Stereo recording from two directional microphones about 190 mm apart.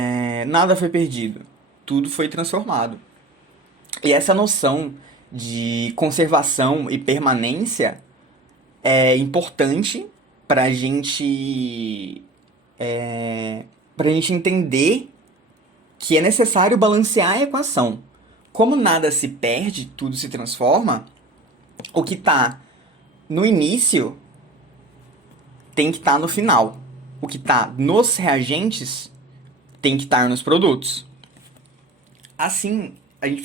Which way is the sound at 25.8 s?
40° right (ahead or behind).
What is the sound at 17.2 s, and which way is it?
Speech, 20° right (ahead or behind).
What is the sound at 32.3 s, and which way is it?
Speech, 45° right (ahead or behind).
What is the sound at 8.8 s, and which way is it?
Mantra, 25° right (ahead or behind).